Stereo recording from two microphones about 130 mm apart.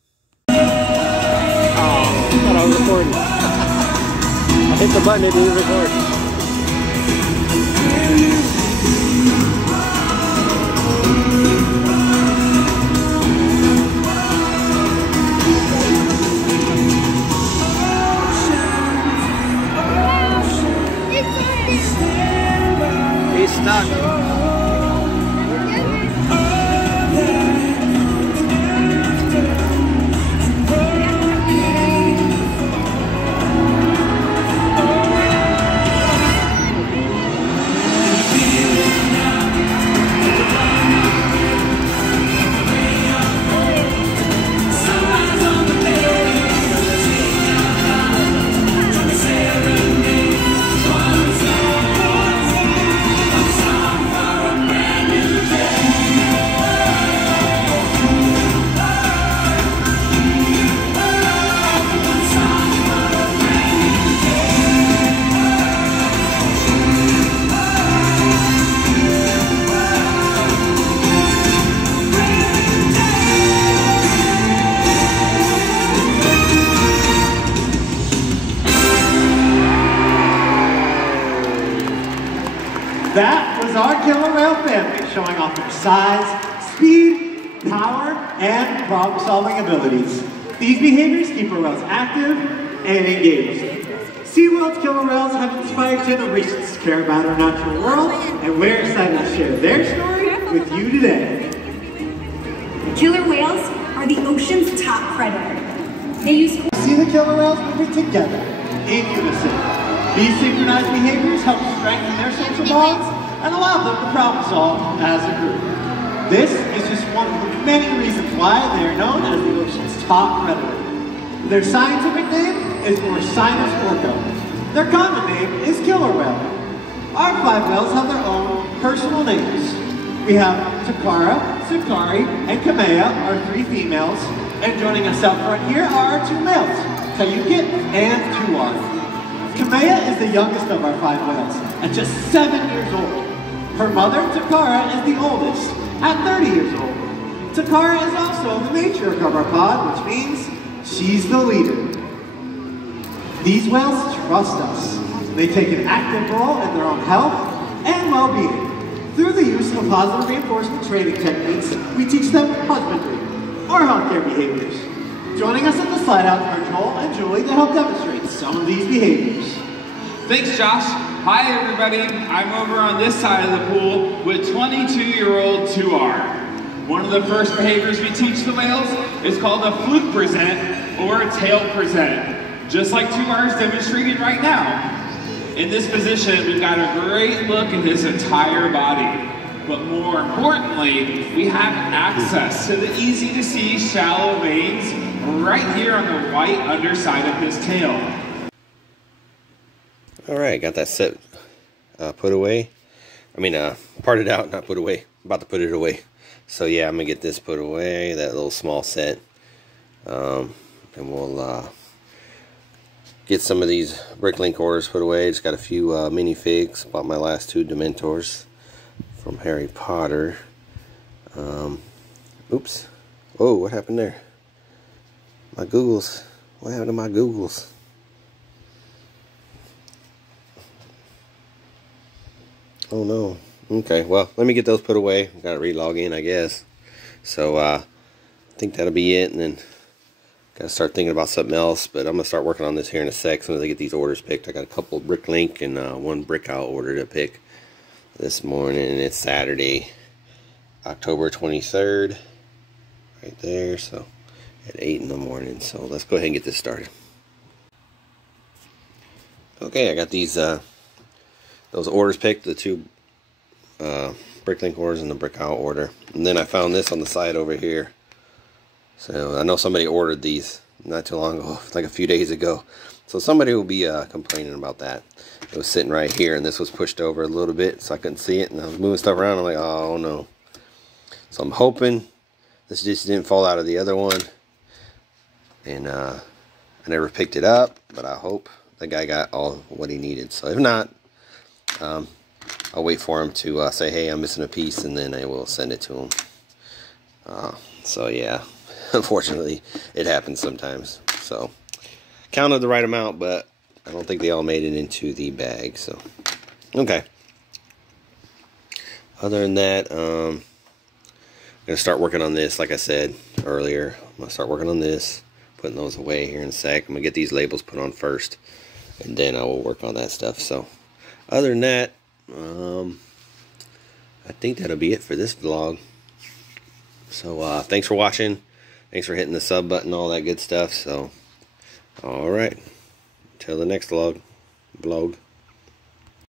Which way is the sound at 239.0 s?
10° left (ahead or behind).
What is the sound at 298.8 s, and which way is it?
Speech, 25° left (ahead or behind).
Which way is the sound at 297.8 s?
10° left (ahead or behind).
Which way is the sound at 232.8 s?
35° left (ahead or behind).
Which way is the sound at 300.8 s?
25° left (ahead or behind).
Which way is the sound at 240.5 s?
25° left (ahead or behind).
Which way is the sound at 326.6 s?
25° left (ahead or behind).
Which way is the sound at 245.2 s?
15° left (ahead or behind).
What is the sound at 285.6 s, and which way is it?
Speech, 10° left (ahead or behind).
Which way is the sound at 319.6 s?
50° left (ahead or behind).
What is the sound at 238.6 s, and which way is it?
Speech, centre (ahead or behind).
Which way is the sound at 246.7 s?
5° left (ahead or behind).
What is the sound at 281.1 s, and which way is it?
Speech, 15° left (ahead or behind).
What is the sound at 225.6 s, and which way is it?
Speech, 20° left (ahead or behind).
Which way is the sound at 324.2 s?
10° left (ahead or behind).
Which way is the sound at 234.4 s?
20° left (ahead or behind).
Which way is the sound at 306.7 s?
10° left (ahead or behind).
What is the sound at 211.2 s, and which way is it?
Speech, 25° left (ahead or behind).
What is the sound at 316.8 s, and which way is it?
Speech, 10° left (ahead or behind).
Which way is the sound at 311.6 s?
10° left (ahead or behind).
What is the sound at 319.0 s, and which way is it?
Speech, 40° left (ahead or behind).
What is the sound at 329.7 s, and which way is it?
Speech, 30° left (ahead or behind).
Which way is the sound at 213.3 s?
10° left (ahead or behind).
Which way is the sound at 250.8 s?
5° left (ahead or behind).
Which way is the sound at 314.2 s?
25° left (ahead or behind).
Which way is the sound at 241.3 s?
10° left (ahead or behind).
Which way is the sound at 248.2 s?
30° left (ahead or behind).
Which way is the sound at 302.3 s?
15° left (ahead or behind).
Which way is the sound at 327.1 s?
20° left (ahead or behind).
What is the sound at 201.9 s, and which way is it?
Speech, 10° left (ahead or behind).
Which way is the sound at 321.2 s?
15° left (ahead or behind).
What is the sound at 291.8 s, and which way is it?
Speech, 15° left (ahead or behind).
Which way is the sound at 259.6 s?
5° left (ahead or behind).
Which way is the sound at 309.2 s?
30° left (ahead or behind).